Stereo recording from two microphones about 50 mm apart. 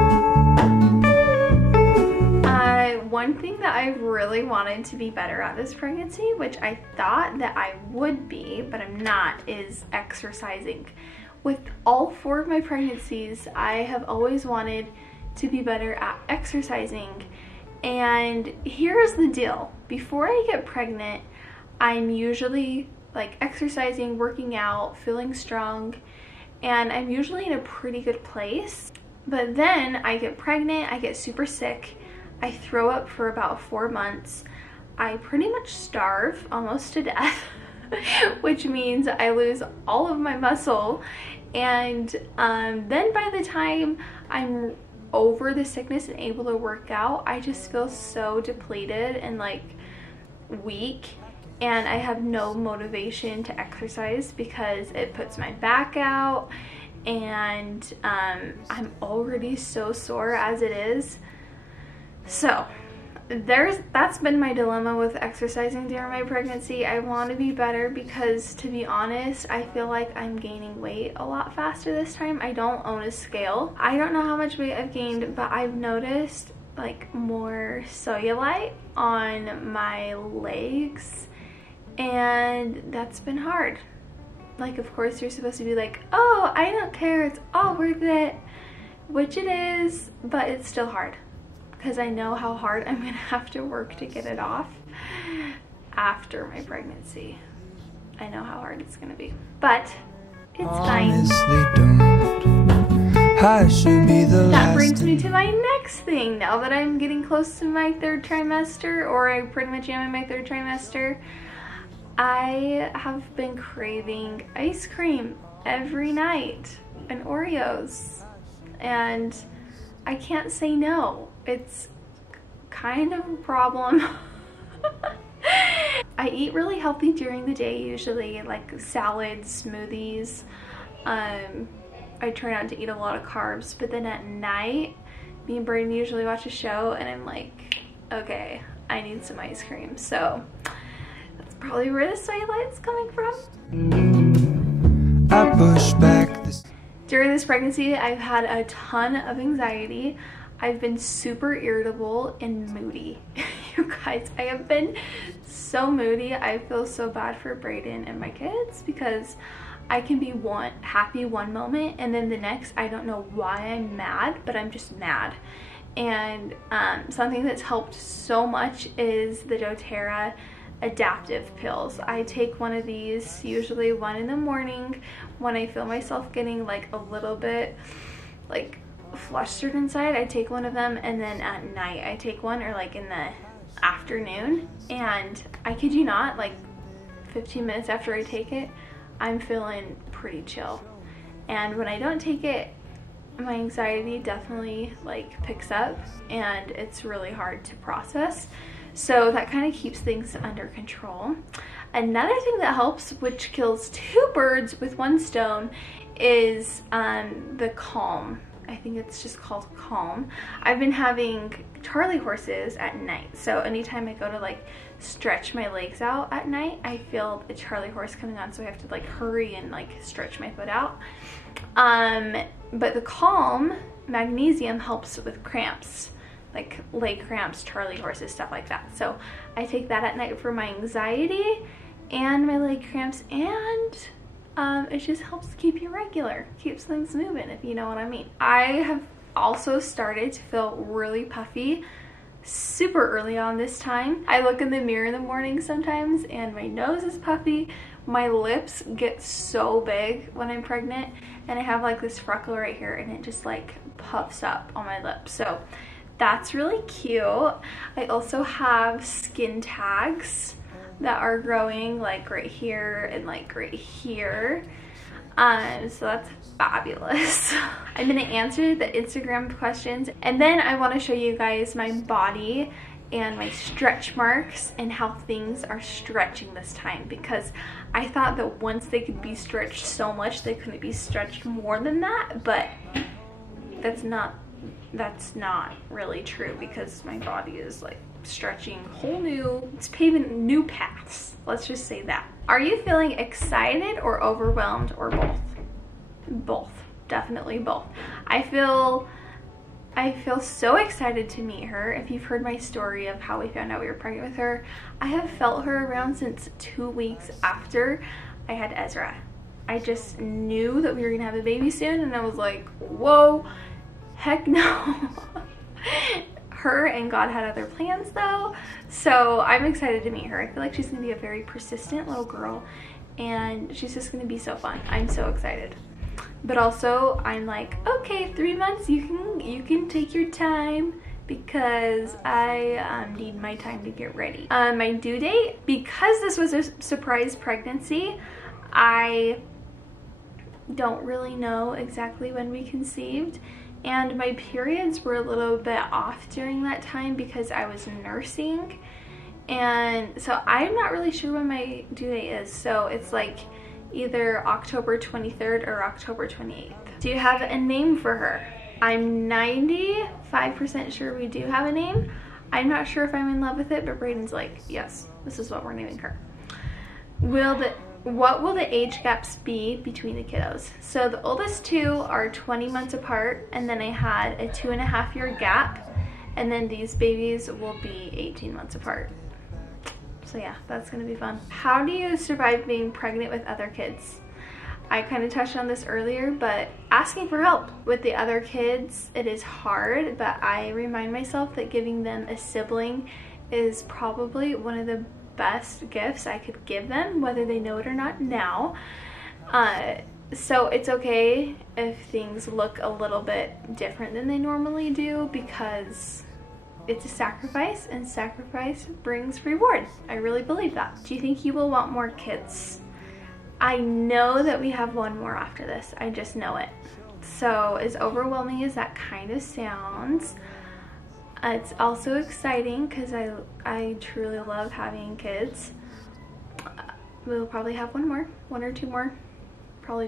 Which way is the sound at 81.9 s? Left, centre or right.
Centre.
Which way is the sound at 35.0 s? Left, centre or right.
Centre.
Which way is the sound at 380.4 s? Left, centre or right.
Centre.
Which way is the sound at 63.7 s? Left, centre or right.
Centre.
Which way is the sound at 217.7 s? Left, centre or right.
Centre.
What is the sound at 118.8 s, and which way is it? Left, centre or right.
A woman's voice, centre.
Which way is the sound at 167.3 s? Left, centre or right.
Centre.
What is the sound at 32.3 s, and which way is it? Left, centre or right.
A woman's voice, centre.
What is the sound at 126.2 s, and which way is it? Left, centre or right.
A woman's voice, centre.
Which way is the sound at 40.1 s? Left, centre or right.
Centre.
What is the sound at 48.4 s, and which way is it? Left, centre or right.
A woman's voice, centre.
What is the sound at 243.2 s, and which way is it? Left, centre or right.
A woman's voice, centre.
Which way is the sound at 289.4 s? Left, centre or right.
Left.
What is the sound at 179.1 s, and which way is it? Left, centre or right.
A woman's voice, centre.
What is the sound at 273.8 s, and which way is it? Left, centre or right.
A woman's voice, centre.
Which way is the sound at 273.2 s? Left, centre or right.
Left.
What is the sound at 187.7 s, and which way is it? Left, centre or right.
A woman's voice, centre.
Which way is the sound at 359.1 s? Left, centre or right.
Centre.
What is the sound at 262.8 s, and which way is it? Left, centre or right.
Speech, centre.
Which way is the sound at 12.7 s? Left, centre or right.
Left.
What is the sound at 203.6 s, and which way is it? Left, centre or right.
A woman's voice, centre.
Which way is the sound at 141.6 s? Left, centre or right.
Centre.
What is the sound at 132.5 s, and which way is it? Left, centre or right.
A woman's voice, centre.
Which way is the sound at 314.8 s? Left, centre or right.
Centre.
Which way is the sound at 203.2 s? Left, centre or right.
Left.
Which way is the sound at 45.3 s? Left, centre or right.
Centre.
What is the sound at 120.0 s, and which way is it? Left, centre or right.
A woman's voice, centre.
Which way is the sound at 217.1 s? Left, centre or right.
Centre.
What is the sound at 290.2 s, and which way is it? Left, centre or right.
A woman's voice, centre.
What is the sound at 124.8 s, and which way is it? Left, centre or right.
Whimper, centre.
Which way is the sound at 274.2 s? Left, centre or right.
Centre.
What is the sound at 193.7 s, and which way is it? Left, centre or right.
A woman's voice, centre.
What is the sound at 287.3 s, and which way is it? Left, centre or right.
A woman's voice, centre.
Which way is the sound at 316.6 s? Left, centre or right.
Centre.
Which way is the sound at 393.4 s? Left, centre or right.
Centre.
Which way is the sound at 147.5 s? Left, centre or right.
Centre.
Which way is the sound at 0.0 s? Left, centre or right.
Centre.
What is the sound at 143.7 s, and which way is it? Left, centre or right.
Music, centre.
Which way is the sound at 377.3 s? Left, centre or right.
Centre.